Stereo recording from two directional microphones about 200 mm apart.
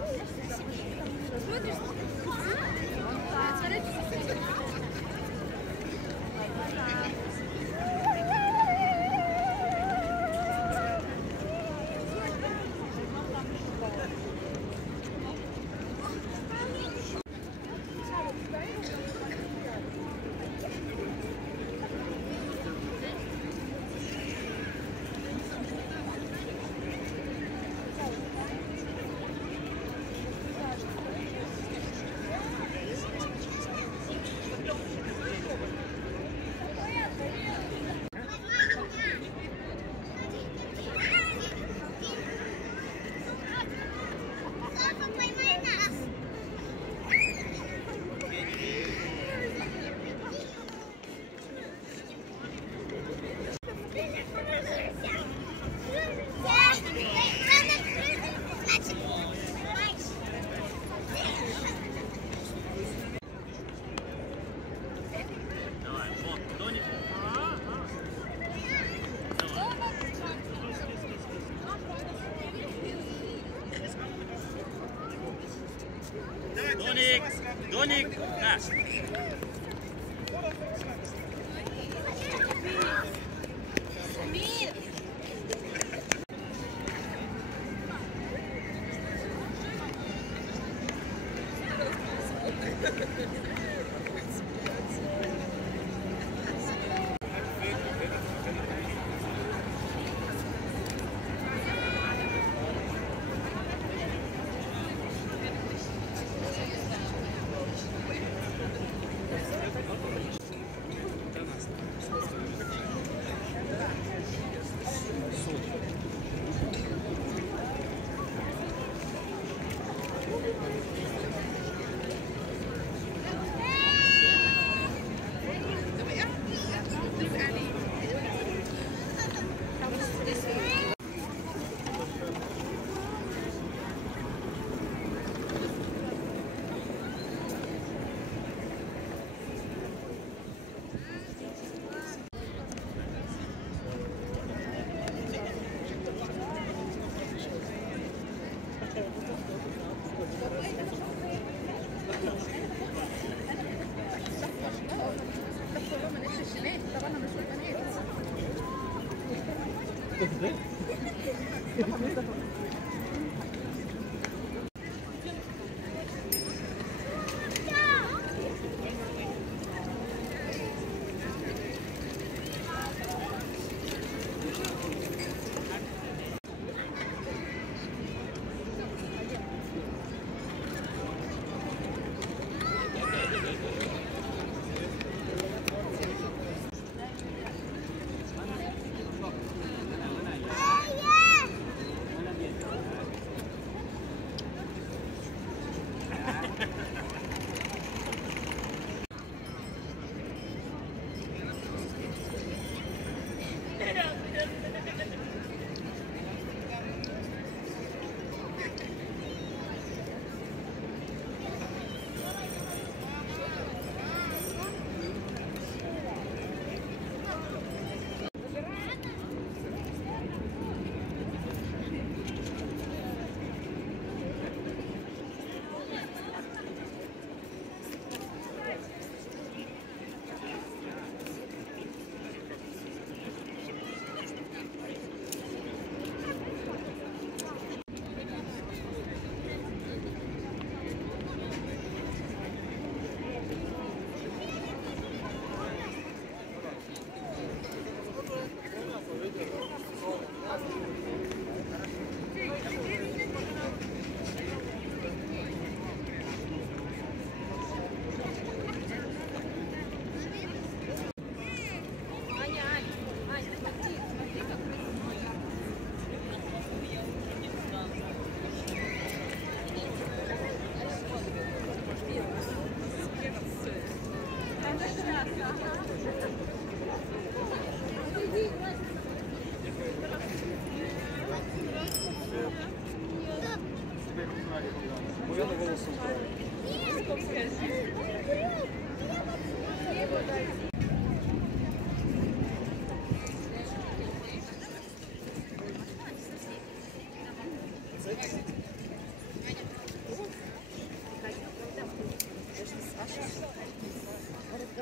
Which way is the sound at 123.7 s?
45° right (ahead or behind).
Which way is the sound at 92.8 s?
65° right (ahead or behind).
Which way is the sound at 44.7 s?
65° right (ahead or behind).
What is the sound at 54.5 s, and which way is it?
Vehicle, 60° right (ahead or behind).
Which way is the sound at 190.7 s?
5° left (ahead or behind).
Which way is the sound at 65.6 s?
20° right (ahead or behind).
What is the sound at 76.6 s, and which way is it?
Vehicle, 50° right (ahead or behind).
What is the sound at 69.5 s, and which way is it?
Run, 30° right (ahead or behind).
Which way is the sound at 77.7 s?
50° right (ahead or behind).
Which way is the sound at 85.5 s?
45° right (ahead or behind).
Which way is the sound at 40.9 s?
65° right (ahead or behind).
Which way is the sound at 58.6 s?
65° right (ahead or behind).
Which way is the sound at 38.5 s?
70° right (ahead or behind).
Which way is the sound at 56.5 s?
60° right (ahead or behind).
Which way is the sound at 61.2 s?
60° right (ahead or behind).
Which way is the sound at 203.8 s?
55° right (ahead or behind).